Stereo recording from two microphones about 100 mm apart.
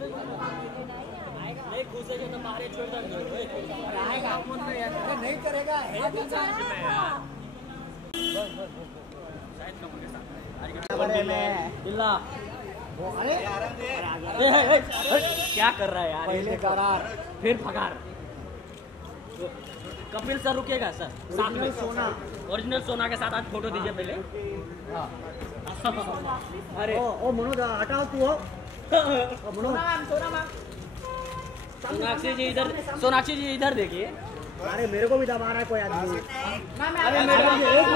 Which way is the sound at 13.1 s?
60° right (ahead or behind).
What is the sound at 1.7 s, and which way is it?
Speech, 40° right (ahead or behind).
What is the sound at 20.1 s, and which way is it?
A man's voice, 30° right (ahead or behind).